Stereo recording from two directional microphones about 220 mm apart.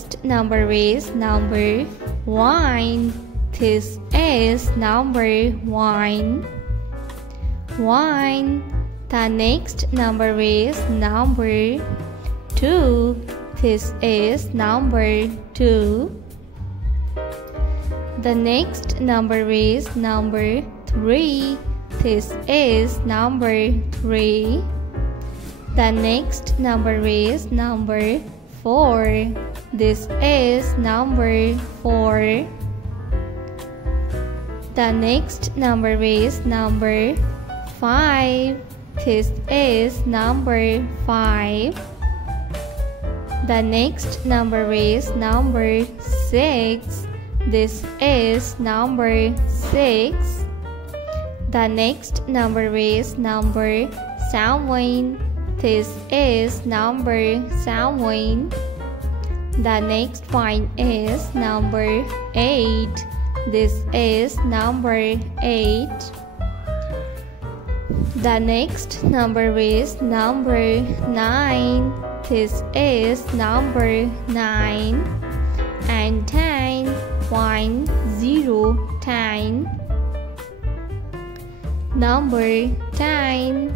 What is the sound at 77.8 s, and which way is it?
Speech, centre (ahead or behind).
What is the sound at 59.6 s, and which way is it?
A woman's voice, 40° right (ahead or behind).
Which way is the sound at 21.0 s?
40° right (ahead or behind).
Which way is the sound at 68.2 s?
40° right (ahead or behind).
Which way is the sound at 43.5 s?
40° right (ahead or behind).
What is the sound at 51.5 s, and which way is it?
A woman's voice, 40° right (ahead or behind).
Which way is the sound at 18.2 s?
40° right (ahead or behind).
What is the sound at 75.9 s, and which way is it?
Music, 40° right (ahead or behind).